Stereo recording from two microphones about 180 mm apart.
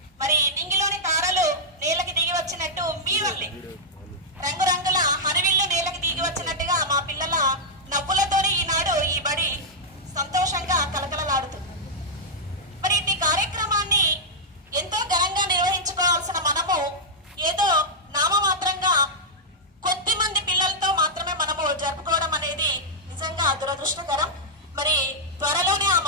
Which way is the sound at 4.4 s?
20° right (ahead or behind).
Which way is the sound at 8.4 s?
20° right (ahead or behind).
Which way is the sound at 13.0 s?
20° right (ahead or behind).